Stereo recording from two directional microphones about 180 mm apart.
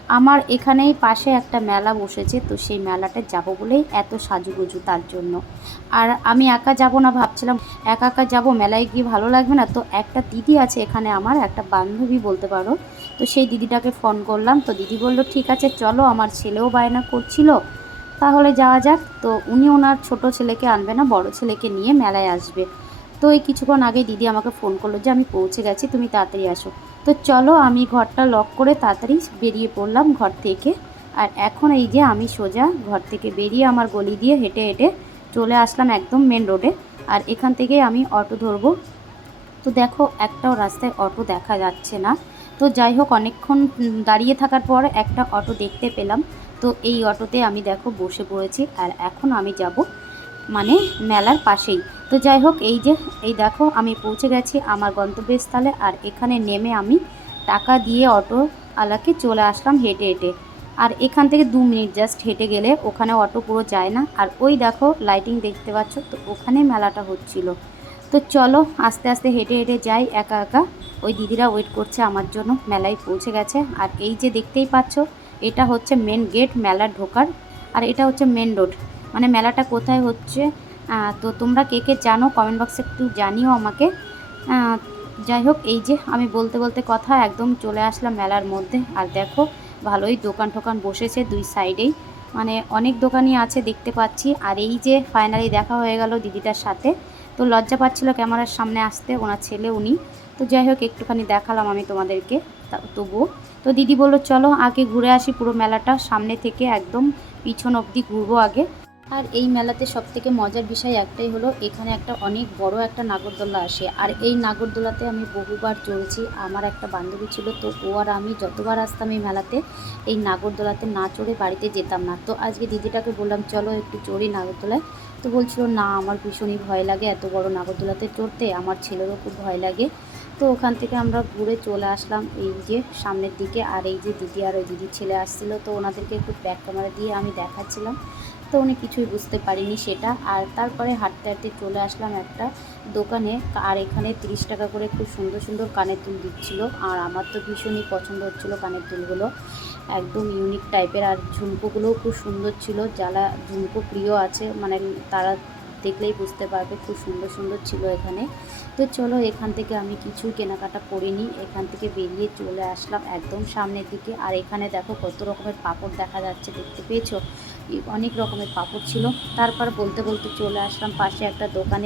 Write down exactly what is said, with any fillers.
আমার এখানেই পাশে একটা মেলা বসেছে, তো সেই মেলাটা যাব বলেই এত সাজুগুজু তার জন্য। আর আমি একা যাব না ভাবছিলাম, একা একা যাব মেলায় গিয়ে ভালো লাগবে না, তো একটা দিদি আছে এখানে, আমার একটা বান্ধবী বলতে পারো, তো সেই দিদিটাকে ফোন করলাম। তো দিদি বললো ঠিক আছে চলো, আমার ছেলেও বায়না করছিল তাহলে যাওয়া যাক। তো উনি ওনার ছোট ছেলেকে আনবে না, বড় ছেলেকে নিয়ে মেলায় আসবে। তো এই কিছুক্ষণ আগে দিদি আমাকে ফোন করলো যে আমি পৌঁছে গেছি, তুমি তাড়াতাড়ি আসো। তো চলো আমি ঘরটা লক করে তাড়াতাড়ি বেরিয়ে পড়লাম ঘর থেকে। আর এখন এই যে আমি সোজা ঘর থেকে বেরিয়ে আমার গলি দিয়ে হেঁটে হেঁটে চলে আসলাম একদম মেন রোডে। আর এখান থেকে আমি অটো ধরবো। তো দেখো একটাও রাস্তায় অটো দেখা যাচ্ছে না। তো যাই হোক অনেকক্ষণ দাঁড়িয়ে থাকার পর একটা অটো দেখতে পেলাম। তো এই অটোতে আমি দেখো বসে পড়েছি। আর এখন আমি যাব মানে মেলার পাশেই। তো যাই হোক এই যে এই দেখো আমি পৌঁছে গেছি আমার গন্তব্যস্থলে। আর এখানে নেমে আমি টাকা দিয়ে অটোওয়ালাকে চলে আসলাম হেঁটে হেঁটে। আর এখান থেকে দু মিনিট জাস্ট হেঁটে গেলে ওখানে অটো পুরো যায় না। আর ওই দেখো লাইটিং দেখতে পাচ্ছ, তো ওখানে মেলাটা হচ্ছিল। তো চলো আস্তে আস্তে হেঁটে হেঁটে যাই একা একা। ওই দিদিরা ওয়েট করছে আমার জন্য, মেলায় পৌঁছে গেছে। আর এই যে দেখতেই পাচ্ছ এটা হচ্ছে মেন গেট মেলার ঢোকার। আর এটা হচ্ছে মেন রোড, মানে মেলাটা কোথায় হচ্ছে তো তোমরা কে কে জানো কমেন্ট বক্সে একটু জানিও আমাকে। যাই হোক এই যে আমি বলতে বলতে কথা একদম চলে আসলাম মেলার মধ্যে। আর দেখো ভালোই দোকান টোকান বসেছে দুই সাইডেই, মানে অনেক দোকানই আছে দেখতে পাচ্ছি। আর এই যে ফাইনালি দেখা হয়ে গেল দিদিটার সাথে। তো লজ্জা পাচ্ছিল ক্যামেরার সামনে আসতে, ওনার ছেলে উনি। তো যাই হোক একটুখানি দেখালাম আমি তোমাদেরকে তবুও। তো দিদি বললো চলো আগে ঘুরে আসি পুরো মেলাটা, সামনে থেকে একদম পিছন অবধি ঘুরবো আগে। আর এই মেলাতে সবথেকে মজার বিষয় একটাই হলো এখানে একটা অনেক বড় একটা নাগরদোলা আসে। আর এই নাগরদোলাতে আমি বহুবার চড়েছি, আমার একটা বান্ধবী ছিল, তো ও আর আমি যতবার আসতাম এই মেলাতে এই নাগরদোলাতে না চড়ে বাড়িতে যেতাম না। তো আজকে দিদিটাকে বললাম চলো একটু চড়ি নাগরদোলায়। তো বলছিল না আমার ভীষণই ভয় লাগে এত বড় নাগরদোলাতে চড়তে, আমার ছেলেরও খুব ভয় লাগে। তো ওখান থেকে আমরা ঘুরে চলে আসলাম এই যে সামনের দিকে। আর এই যে দিদি আর ওই দিদির ছেলে আসছিলো, তো ওনাদেরকে একটু ব্যাক ক্যামেরা দিয়ে আমি দেখাচ্ছিলাম, তো উনি কিছুই বুঝতে পারিনি সেটা। আর তারপরে হাঁটতে হাঁটতে চলে আসলাম একটা দোকানে। আর এখানে তিরিশ টাকা করে খুব সুন্দর সুন্দর কানের দুল দিচ্ছিলো। আর আমার তো ভীষণই পছন্দ হচ্ছিলো কানের দুলগুলো, একদম ইউনিক টাইপের। আর ঝুমকোগুলোও খুব সুন্দর ছিল, যারা ঝুমকো প্রিয় আছে মানে তারা দেখলেই বুঝতে পারবে, খুব সুন্দর সুন্দর ছিল এখানে। তো চলো এখান থেকে আমি কিছু কেনাকাটা করিনি, এখান থেকে বেরিয়ে চলে আসলাম একদম সামনের দিকে। আর এখানে দেখো কত রকমের পাপড় দেখা যাচ্ছে, দেখতে পেয়েছো অনেক রকমের পাপড় ছিল। তারপর বলতে বলতে চলে আসলাম পাশে একটা দোকানে।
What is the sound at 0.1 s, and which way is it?
A woman's voice, 15° right (ahead or behind).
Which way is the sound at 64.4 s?
10° right (ahead or behind).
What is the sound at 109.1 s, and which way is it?
A woman's voice, 20° right (ahead or behind).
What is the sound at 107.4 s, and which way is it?
Speech, 5° right (ahead or behind).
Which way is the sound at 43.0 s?
10° right (ahead or behind).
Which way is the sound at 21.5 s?
15° right (ahead or behind).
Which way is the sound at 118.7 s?
15° right (ahead or behind).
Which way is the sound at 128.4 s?
15° right (ahead or behind).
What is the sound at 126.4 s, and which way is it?
A woman's voice, 20° right (ahead or behind).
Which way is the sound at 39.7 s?
15° right (ahead or behind).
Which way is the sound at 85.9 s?
10° right (ahead or behind).